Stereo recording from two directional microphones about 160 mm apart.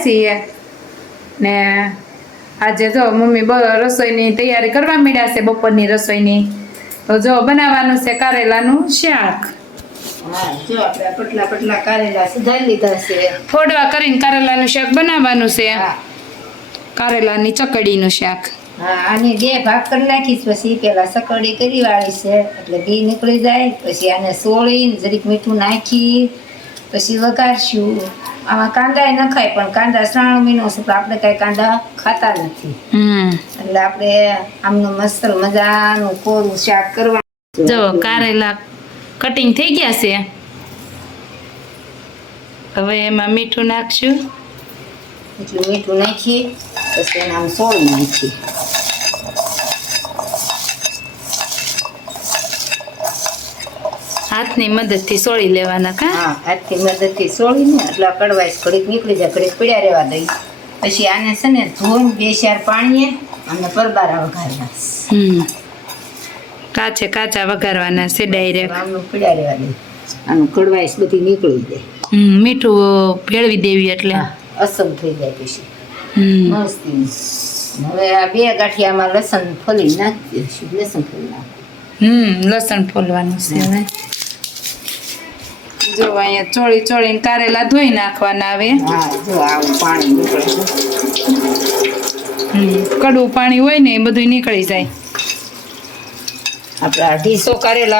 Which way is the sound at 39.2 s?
5° left (ahead or behind).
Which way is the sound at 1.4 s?
15° right (ahead or behind).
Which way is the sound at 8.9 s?
30° right (ahead or behind).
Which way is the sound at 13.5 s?
5° left (ahead or behind).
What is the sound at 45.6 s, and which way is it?
Speech, 20° right (ahead or behind).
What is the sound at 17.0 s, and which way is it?
Speech, 20° left (ahead or behind).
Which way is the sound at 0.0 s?
15° right (ahead or behind).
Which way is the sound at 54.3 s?
15° left (ahead or behind).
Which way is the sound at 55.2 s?
15° left (ahead or behind).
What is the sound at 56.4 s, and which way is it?
Cutlery, 15° right (ahead or behind).